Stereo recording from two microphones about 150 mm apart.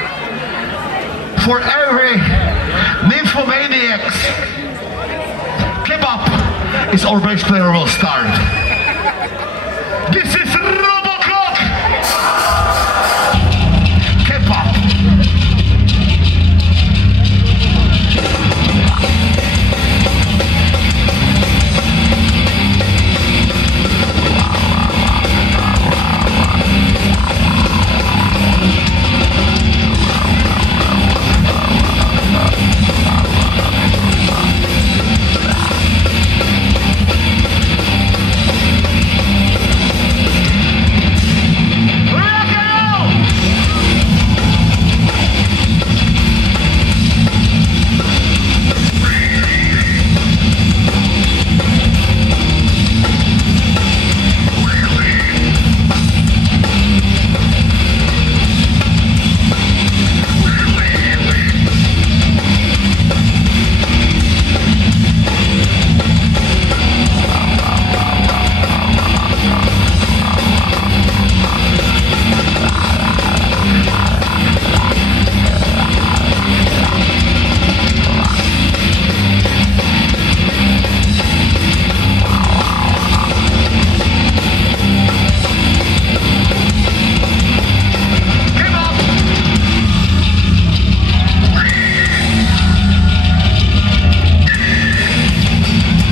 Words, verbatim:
For every nymphomaniacs kebab is our bass player will start. This is Roboclock Kebab.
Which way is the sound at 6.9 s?
35° left (ahead or behind).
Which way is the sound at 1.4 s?
30° left (ahead or behind).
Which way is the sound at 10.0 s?
35° left (ahead or behind).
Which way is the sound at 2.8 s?
35° left (ahead or behind).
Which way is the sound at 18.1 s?
35° left (ahead or behind).